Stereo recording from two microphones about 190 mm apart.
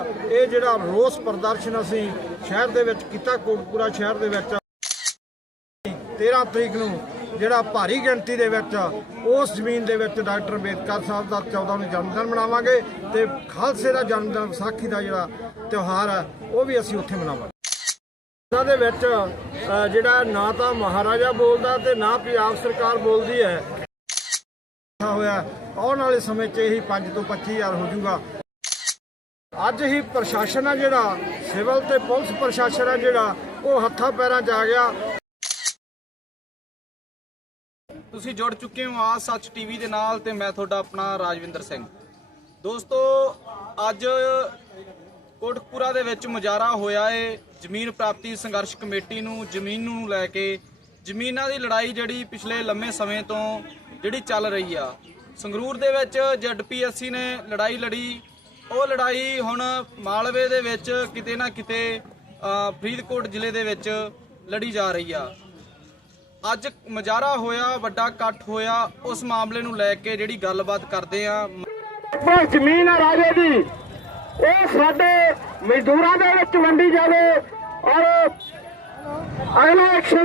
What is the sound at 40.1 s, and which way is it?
Speech, centre (ahead or behind).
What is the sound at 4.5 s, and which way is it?
Single-lens reflex camera, centre (ahead or behind).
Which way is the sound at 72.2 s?
65° left (ahead or behind).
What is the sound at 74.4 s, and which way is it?
Speech, 65° left (ahead or behind).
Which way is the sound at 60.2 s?
Centre (ahead or behind).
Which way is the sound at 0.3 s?
Centre (ahead or behind).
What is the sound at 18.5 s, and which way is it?
Speech, 10° right (ahead or behind).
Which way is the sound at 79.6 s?
65° left (ahead or behind).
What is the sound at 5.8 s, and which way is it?
A man's voice, centre (ahead or behind).